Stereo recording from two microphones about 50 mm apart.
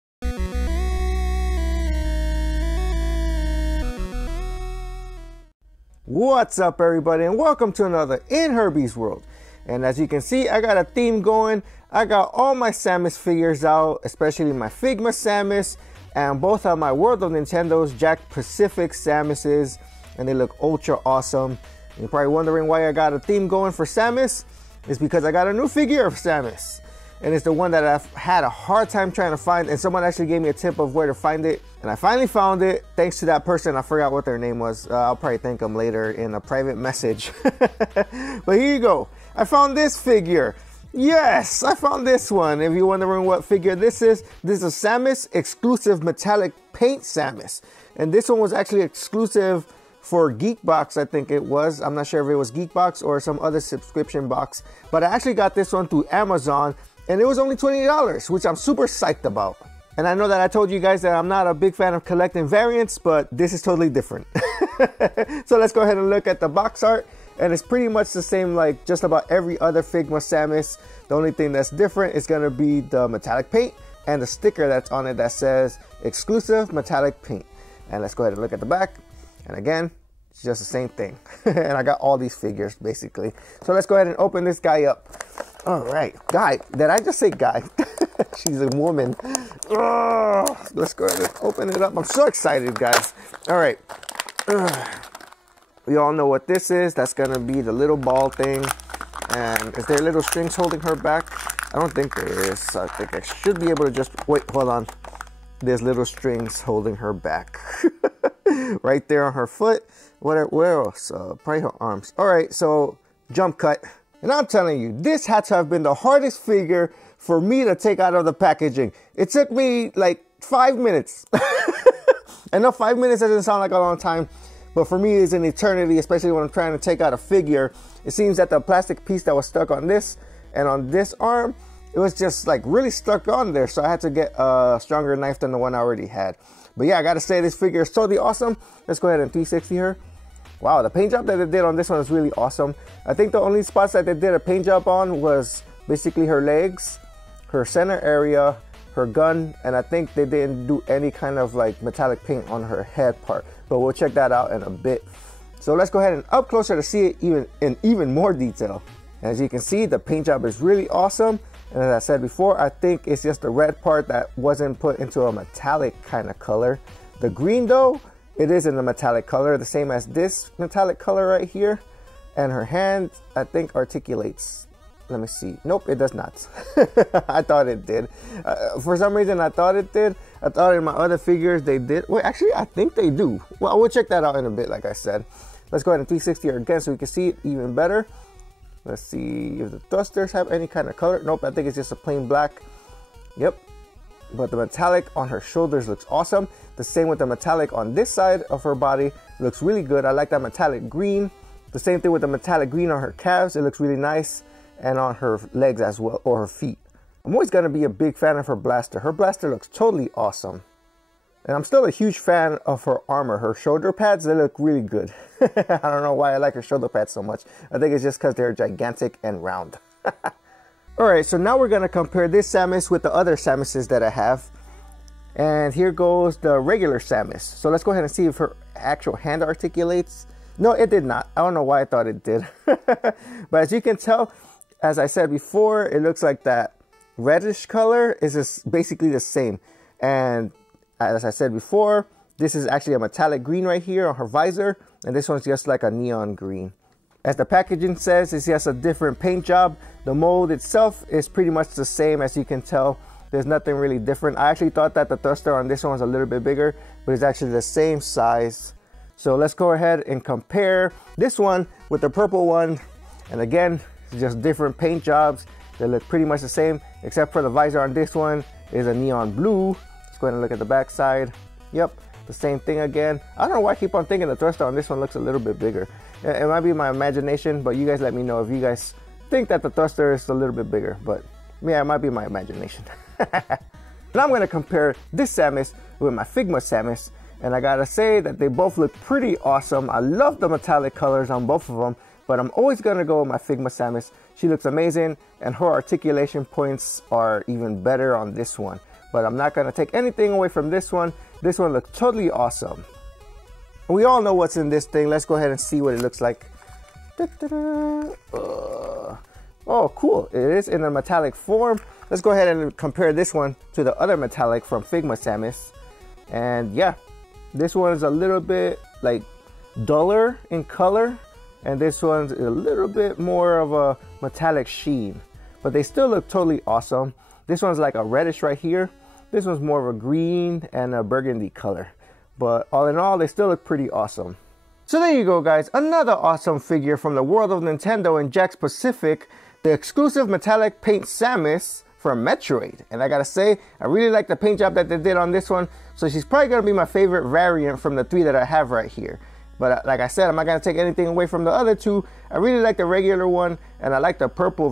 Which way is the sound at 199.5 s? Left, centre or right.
Centre.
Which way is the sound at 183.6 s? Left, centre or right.
Centre.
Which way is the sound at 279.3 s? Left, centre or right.
Left.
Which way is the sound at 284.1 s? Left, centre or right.
Left.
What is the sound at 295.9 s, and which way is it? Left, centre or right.
Speech, left.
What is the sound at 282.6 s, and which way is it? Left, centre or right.
Speech, left.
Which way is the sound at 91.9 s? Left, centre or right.
Centre.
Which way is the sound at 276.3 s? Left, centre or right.
Left.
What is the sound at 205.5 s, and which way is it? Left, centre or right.
Speech, left.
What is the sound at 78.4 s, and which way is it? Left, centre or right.
Speech, centre.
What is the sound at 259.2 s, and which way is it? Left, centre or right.
Speech, left.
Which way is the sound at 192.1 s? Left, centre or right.
Centre.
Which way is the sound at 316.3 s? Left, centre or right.
Left.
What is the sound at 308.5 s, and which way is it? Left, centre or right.
Grunt, centre.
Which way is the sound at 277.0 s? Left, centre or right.
Left.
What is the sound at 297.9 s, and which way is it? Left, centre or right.
Speech, left.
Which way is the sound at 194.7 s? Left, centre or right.
Left.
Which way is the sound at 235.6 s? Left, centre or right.
Left.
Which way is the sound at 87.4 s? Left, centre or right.
Centre.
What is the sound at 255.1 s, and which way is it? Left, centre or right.
Speech, left.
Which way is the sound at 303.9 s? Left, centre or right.
Centre.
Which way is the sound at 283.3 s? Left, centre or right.
Centre.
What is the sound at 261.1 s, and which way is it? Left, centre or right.
Speech, left.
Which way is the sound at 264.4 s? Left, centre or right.
Left.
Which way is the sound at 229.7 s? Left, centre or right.
Centre.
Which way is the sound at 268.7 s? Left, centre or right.
Centre.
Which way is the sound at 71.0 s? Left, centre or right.
Centre.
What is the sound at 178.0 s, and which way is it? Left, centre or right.
Speech, centre.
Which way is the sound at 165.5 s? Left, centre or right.
Centre.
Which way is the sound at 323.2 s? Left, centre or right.
Left.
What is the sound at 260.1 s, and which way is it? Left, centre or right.
Speech, left.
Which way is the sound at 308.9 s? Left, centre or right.
Left.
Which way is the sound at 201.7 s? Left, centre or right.
Left.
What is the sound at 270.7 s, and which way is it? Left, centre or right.
Speech, left.